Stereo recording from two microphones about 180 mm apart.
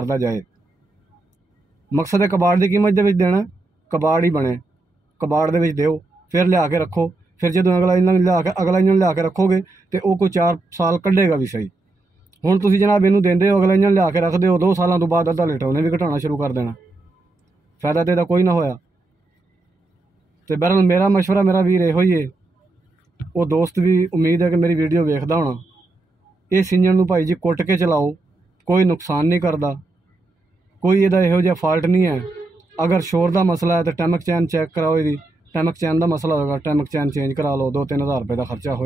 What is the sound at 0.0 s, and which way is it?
A man's voice, 15° right (ahead or behind).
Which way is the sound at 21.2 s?
15° right (ahead or behind).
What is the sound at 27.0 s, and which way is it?
Speech, 20° right (ahead or behind).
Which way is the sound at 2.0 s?
15° right (ahead or behind).